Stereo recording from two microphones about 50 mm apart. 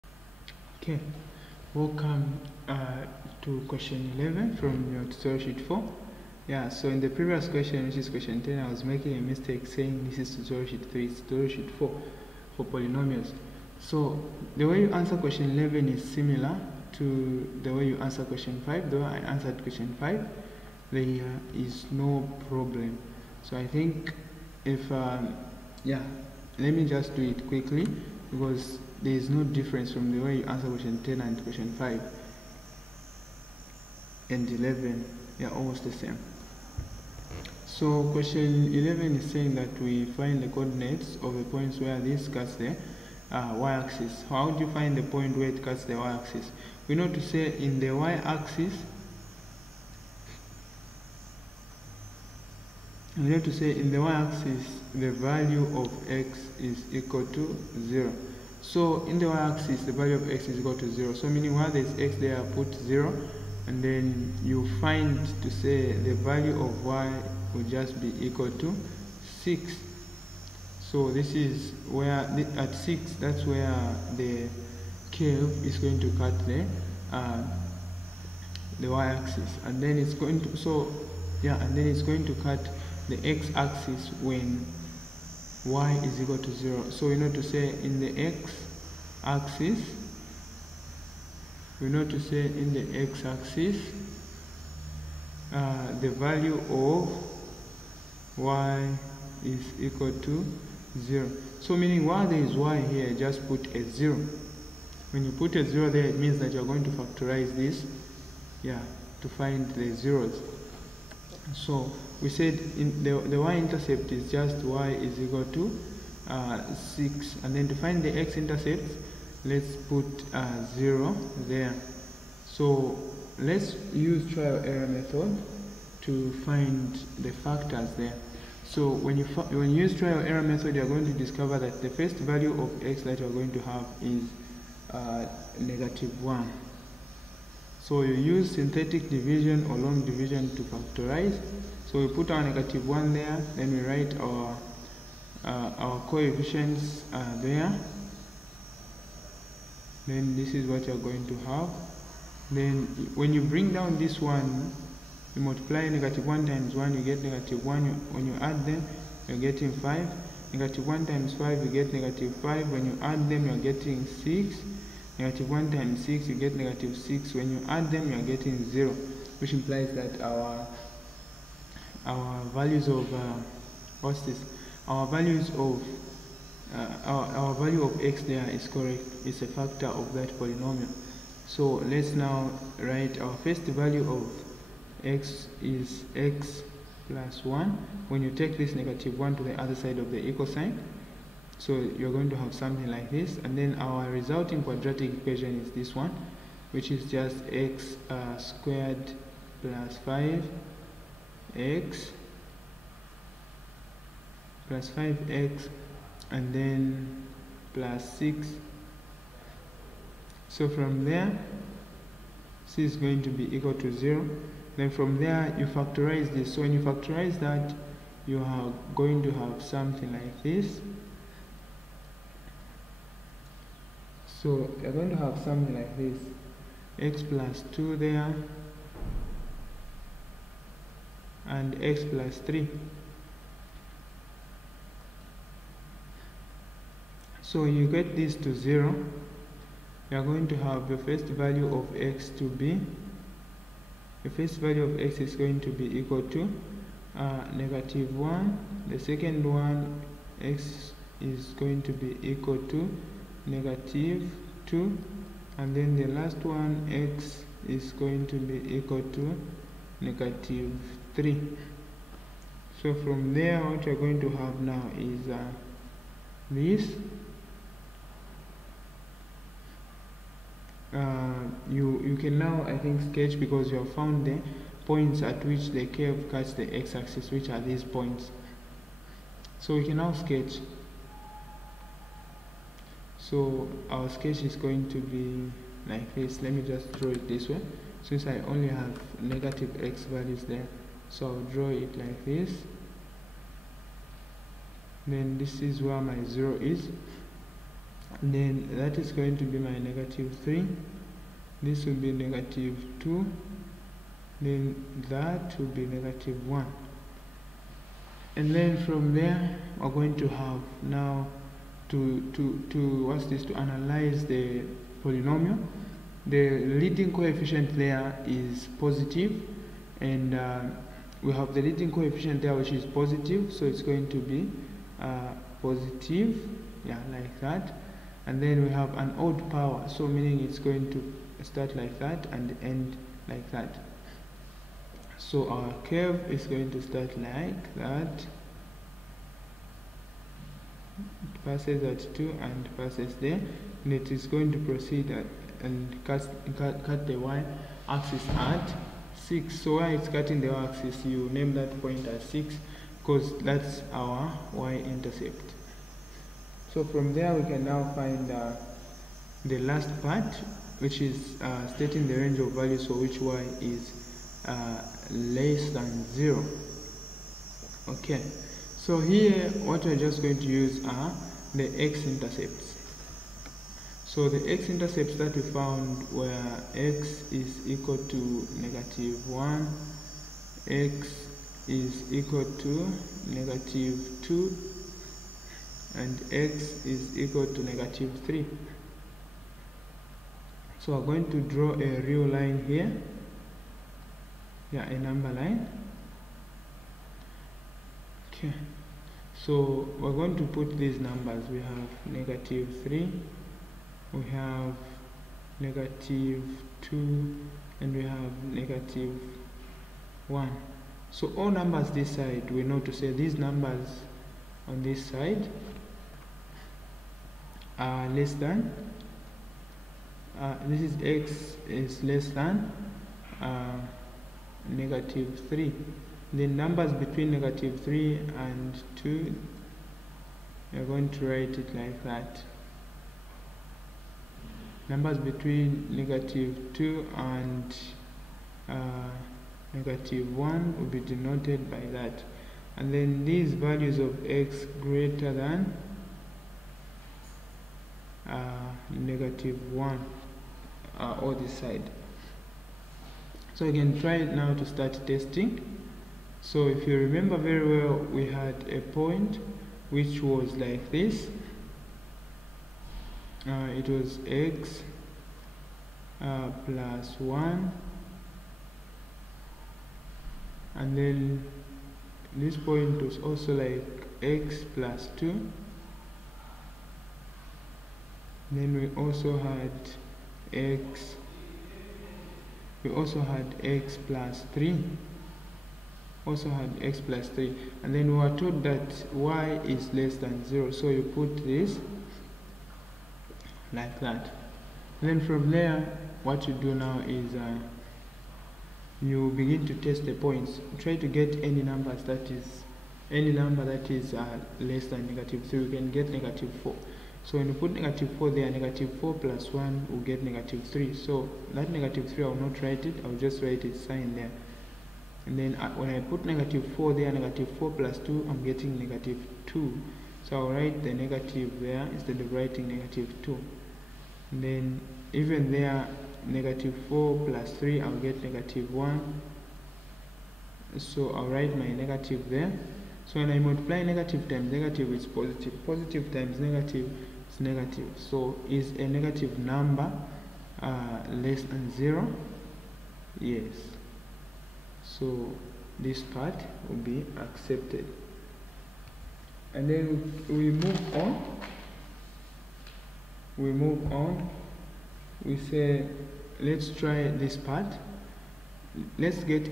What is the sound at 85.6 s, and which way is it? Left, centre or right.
A man's voice, centre.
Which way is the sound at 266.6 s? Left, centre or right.
Centre.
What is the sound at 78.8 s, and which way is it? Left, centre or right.
Speech, centre.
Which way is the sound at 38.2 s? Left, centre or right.
Centre.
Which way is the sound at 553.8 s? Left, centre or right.
Centre.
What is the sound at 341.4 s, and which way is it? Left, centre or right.
Speech, centre.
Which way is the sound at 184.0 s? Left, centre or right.
Centre.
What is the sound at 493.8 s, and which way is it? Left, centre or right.
A man's voice, centre.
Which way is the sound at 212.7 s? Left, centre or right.
Centre.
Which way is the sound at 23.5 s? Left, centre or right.
Centre.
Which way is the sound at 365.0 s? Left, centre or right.
Centre.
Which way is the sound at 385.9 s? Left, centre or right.
Centre.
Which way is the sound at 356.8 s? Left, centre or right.
Centre.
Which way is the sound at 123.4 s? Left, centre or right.
Centre.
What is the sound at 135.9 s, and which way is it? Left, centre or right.
Speech, centre.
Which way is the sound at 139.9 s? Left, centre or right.
Centre.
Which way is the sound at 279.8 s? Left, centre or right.
Centre.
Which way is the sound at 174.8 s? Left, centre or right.
Centre.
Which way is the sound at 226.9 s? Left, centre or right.
Centre.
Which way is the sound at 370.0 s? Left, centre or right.
Centre.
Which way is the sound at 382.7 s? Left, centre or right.
Left.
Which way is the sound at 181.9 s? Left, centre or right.
Centre.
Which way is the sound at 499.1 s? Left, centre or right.
Centre.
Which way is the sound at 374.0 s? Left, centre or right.
Centre.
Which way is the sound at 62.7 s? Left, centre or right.
Centre.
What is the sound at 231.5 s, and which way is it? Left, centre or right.
A man's voice, centre.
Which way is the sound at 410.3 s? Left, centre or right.
Centre.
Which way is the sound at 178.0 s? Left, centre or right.
Centre.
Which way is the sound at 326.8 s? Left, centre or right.
Centre.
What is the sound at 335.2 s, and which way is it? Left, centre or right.
A man's voice, centre.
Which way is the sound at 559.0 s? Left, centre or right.
Centre.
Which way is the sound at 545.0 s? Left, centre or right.
Centre.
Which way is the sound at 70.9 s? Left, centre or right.
Centre.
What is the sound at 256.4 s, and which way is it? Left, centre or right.
A man's voice, centre.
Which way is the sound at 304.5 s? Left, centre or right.
Centre.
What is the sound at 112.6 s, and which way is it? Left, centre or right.
A man's voice, centre.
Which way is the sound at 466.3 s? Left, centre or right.
Centre.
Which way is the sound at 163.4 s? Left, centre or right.
Centre.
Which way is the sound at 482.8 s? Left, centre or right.
Centre.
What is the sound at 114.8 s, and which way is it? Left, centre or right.
Speech, centre.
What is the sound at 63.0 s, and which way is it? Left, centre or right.
A man's voice, centre.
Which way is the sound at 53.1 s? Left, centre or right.
Centre.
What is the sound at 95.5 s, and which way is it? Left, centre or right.
A man's voice, centre.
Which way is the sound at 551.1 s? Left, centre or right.
Centre.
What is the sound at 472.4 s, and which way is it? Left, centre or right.
A man's voice, centre.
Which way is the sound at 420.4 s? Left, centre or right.
Centre.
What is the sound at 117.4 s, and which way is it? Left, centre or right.
A man's voice, centre.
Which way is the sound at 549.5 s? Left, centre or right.
Centre.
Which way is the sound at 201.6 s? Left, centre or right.
Centre.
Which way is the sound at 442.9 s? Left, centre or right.
Centre.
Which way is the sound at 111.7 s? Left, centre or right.
Centre.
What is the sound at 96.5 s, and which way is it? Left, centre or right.
A man's voice, centre.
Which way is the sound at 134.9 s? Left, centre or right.
Centre.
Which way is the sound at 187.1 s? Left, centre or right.
Centre.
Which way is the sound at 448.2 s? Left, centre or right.
Centre.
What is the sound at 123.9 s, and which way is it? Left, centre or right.
A man's voice, centre.